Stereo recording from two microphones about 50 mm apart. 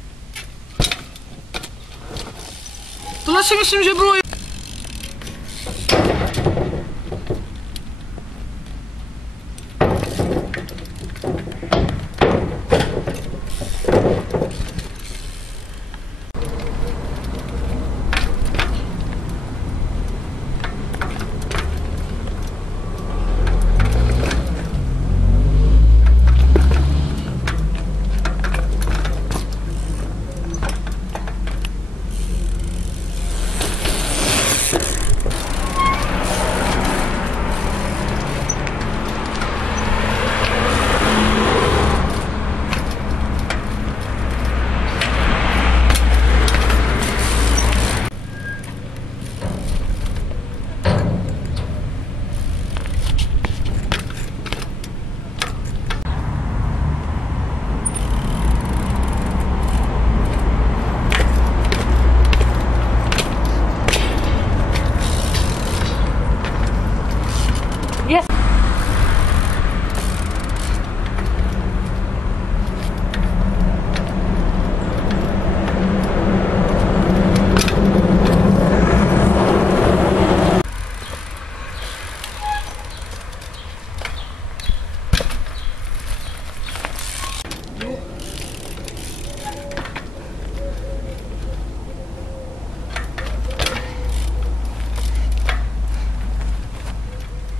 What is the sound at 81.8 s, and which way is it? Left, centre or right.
Vehicle, centre.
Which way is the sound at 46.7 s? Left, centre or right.
Centre.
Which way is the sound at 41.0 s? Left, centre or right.
Left.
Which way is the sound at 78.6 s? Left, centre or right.
Left.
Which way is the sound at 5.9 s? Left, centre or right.
Centre.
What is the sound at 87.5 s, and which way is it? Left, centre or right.
Mechanisms, centre.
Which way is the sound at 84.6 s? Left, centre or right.
Centre.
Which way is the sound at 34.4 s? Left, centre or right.
Left.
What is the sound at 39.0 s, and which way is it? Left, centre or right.
Vehicle, centre.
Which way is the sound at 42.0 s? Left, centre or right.
Centre.